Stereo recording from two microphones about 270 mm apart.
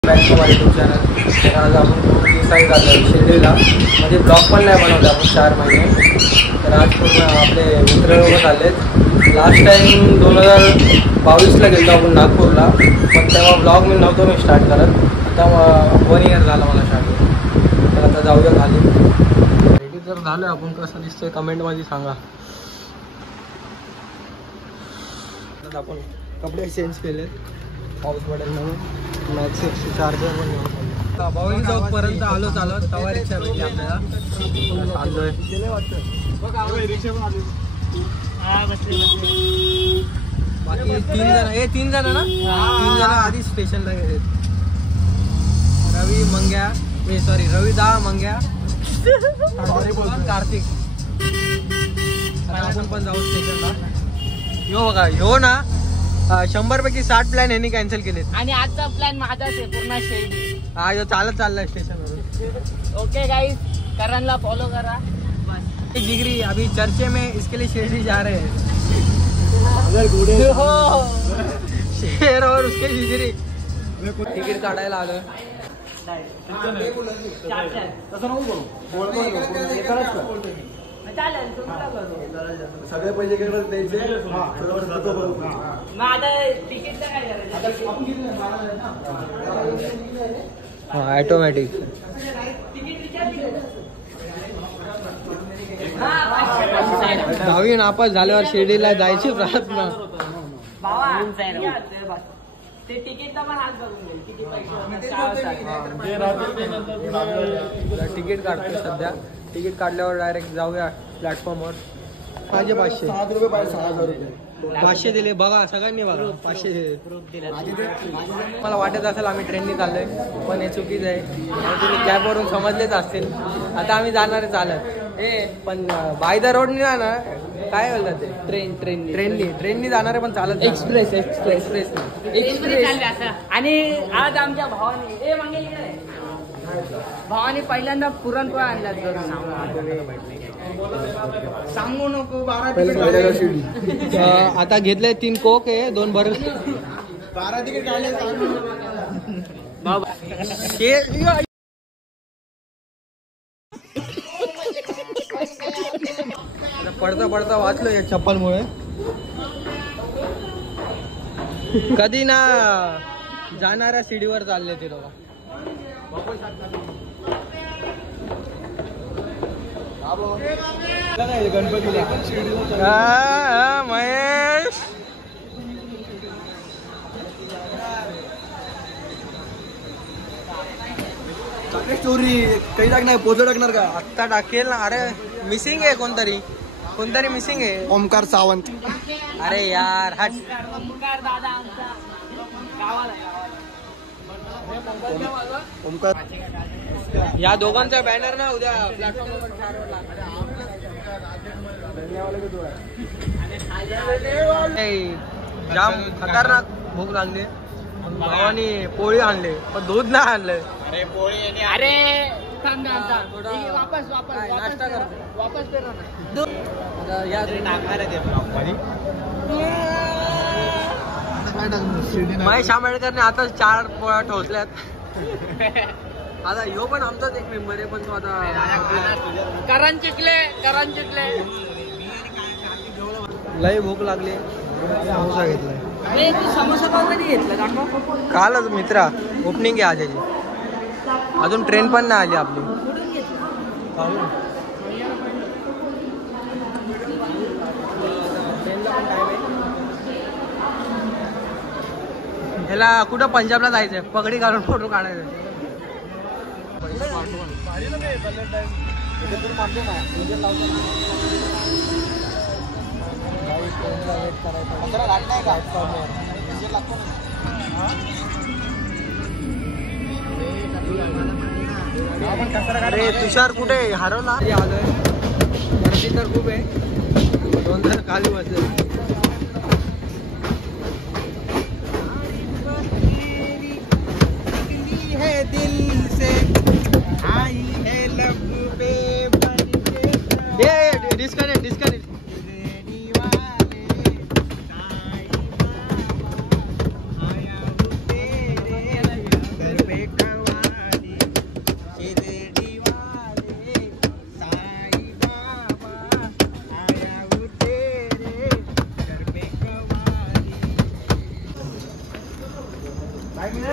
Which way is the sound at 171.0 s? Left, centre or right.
Centre.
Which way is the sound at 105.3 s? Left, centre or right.
Centre.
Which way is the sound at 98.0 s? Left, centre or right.
Right.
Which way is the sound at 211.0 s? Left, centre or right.
Left.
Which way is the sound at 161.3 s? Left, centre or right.
Centre.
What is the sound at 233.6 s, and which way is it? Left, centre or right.
A man's voice, centre.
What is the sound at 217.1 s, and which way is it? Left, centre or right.
A man's voice, centre.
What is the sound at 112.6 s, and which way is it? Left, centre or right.
A man's voice, centre.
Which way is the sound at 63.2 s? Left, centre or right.
Centre.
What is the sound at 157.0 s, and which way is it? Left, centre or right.
A man's voice, centre.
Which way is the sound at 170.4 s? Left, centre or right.
Centre.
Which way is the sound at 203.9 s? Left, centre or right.
Centre.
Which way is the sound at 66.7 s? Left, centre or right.
Centre.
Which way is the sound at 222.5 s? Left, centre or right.
Centre.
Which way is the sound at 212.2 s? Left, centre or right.
Right.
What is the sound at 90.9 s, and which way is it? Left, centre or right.
Speech, centre.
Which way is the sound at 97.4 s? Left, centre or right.
Centre.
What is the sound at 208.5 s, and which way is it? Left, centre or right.
A man's voice, centre.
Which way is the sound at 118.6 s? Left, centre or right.
Centre.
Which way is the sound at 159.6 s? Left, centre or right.
Centre.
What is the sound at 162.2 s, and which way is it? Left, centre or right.
Speech, centre.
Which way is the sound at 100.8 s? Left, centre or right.
Centre.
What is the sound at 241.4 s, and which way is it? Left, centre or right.
A man's voice, centre.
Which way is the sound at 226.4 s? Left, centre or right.
Centre.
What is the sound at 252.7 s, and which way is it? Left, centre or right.
A man's voice, centre.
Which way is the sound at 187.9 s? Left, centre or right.
Right.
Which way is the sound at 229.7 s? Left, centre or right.
Right.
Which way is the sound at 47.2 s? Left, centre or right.
Centre.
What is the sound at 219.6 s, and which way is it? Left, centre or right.
Speech, centre.